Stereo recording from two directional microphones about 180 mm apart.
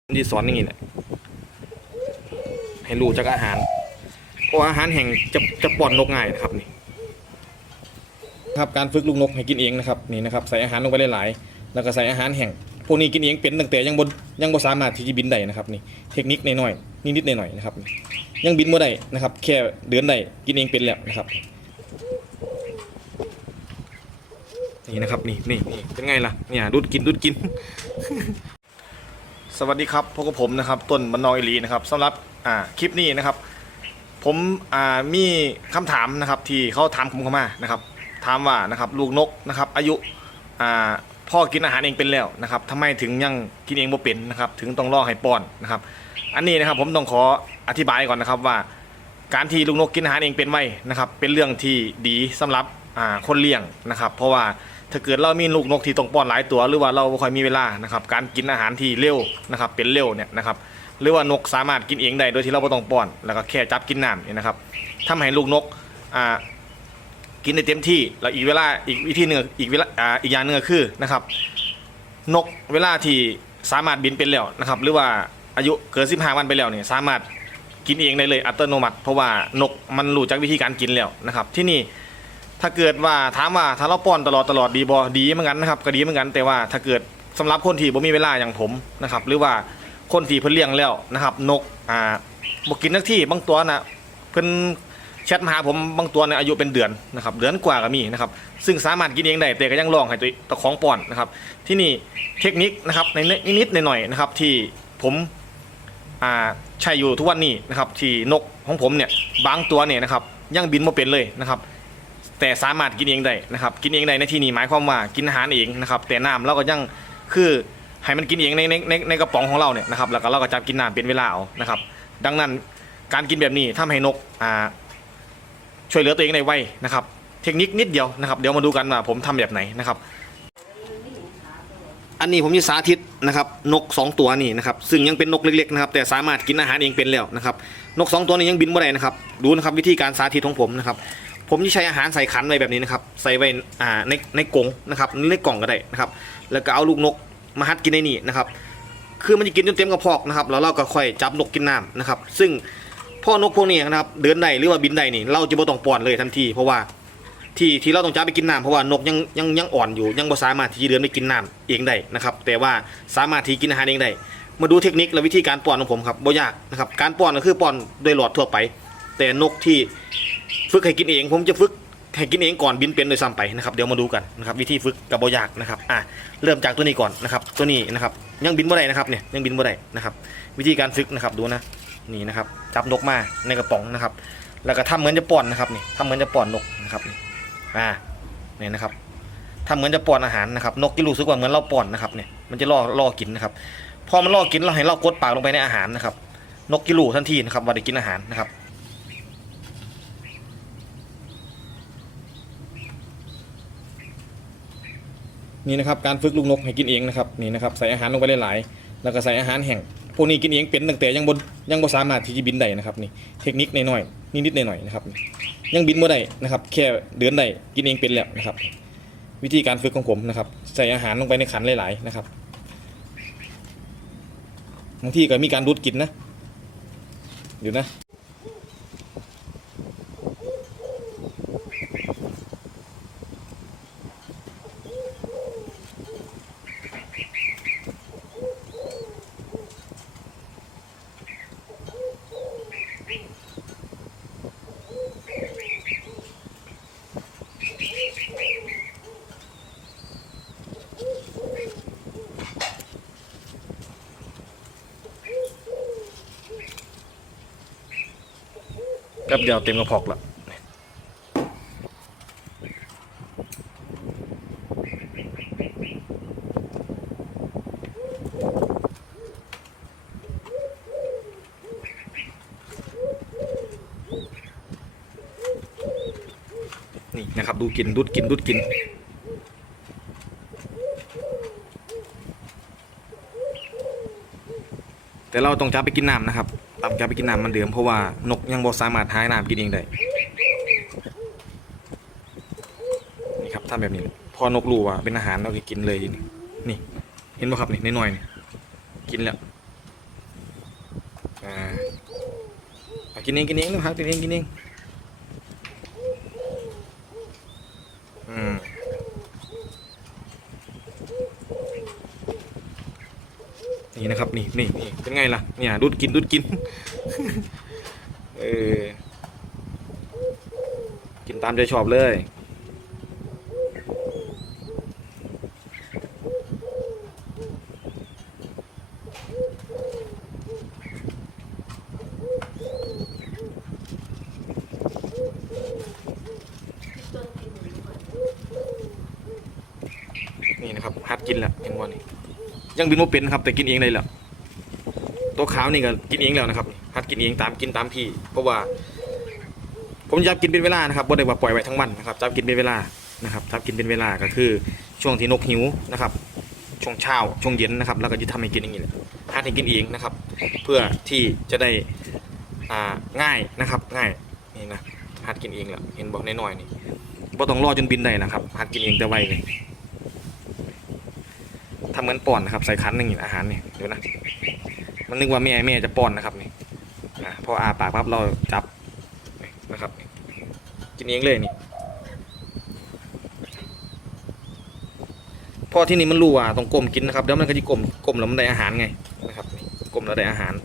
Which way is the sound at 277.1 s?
5° right (ahead or behind).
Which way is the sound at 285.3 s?
10° right (ahead or behind).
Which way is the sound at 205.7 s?
35° right (ahead or behind).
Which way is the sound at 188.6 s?
5° right (ahead or behind).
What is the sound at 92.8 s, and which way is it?
A man's voice, 5° right (ahead or behind).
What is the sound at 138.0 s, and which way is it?
A man's voice, 5° right (ahead or behind).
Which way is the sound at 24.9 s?
5° right (ahead or behind).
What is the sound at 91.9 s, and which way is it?
Bird, 5° right (ahead or behind).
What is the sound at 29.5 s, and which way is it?
Speech, centre (ahead or behind).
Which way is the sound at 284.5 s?
Centre (ahead or behind).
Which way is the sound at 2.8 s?
10° right (ahead or behind).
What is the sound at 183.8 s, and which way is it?
A man's voice, 10° right (ahead or behind).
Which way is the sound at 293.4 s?
Centre (ahead or behind).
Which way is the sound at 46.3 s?
5° right (ahead or behind).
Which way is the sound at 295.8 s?
10° right (ahead or behind).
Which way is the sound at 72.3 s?
5° right (ahead or behind).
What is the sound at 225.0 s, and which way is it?
A man's voice, 35° right (ahead or behind).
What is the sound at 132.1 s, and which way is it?
A man's voice, centre (ahead or behind).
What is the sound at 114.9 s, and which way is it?
A man's voice, 5° right (ahead or behind).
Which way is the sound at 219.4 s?
35° right (ahead or behind).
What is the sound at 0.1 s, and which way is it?
Speech, 15° right (ahead or behind).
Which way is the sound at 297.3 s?
5° right (ahead or behind).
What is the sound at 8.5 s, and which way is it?
A man's voice, 35° right (ahead or behind).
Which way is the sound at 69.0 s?
5° right (ahead or behind).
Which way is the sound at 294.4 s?
10° right (ahead or behind).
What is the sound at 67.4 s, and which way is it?
A man's voice, 5° right (ahead or behind).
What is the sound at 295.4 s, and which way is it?
Speech, centre (ahead or behind).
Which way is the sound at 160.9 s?
5° right (ahead or behind).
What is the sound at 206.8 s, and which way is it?
A man's voice, 35° right (ahead or behind).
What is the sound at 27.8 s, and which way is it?
Pigeon, centre (ahead or behind).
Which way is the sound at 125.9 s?
5° right (ahead or behind).